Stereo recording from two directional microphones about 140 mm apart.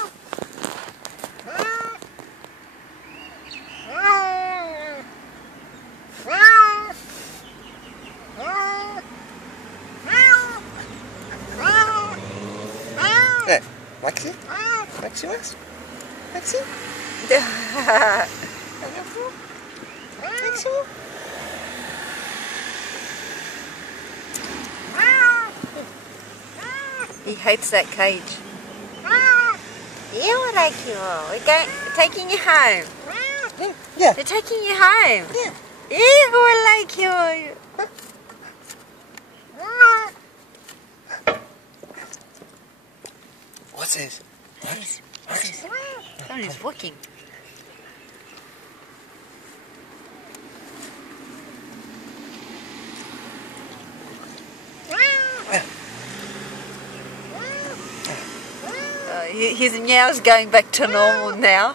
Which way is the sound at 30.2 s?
20° left (ahead or behind).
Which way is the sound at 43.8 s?
60° left (ahead or behind).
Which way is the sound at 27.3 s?
20° left (ahead or behind).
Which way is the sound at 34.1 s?
25° left (ahead or behind).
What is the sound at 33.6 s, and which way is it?
Speech, 45° left (ahead or behind).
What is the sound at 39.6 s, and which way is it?
Cat, 30° left (ahead or behind).